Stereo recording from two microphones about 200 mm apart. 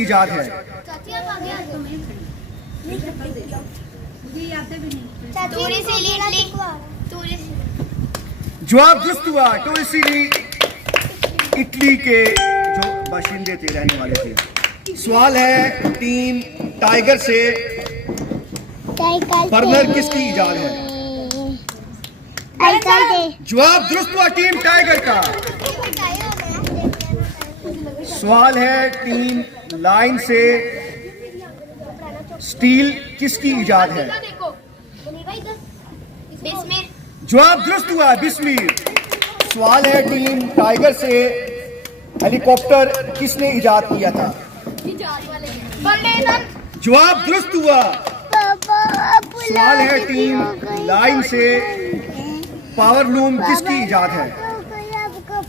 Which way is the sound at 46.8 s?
60° right (ahead or behind).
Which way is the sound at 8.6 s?
65° right (ahead or behind).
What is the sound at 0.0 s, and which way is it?
A man's voice, 65° right (ahead or behind).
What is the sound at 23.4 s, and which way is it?
A man's voice, 50° right (ahead or behind).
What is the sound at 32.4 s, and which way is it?
A man's voice, 65° right (ahead or behind).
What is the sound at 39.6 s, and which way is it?
Speech, 45° right (ahead or behind).